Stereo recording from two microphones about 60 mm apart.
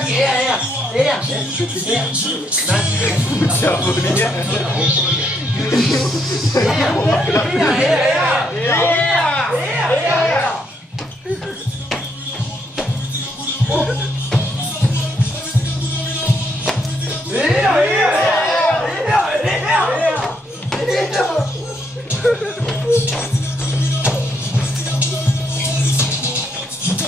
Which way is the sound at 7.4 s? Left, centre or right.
Centre.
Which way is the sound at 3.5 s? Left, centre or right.
Left.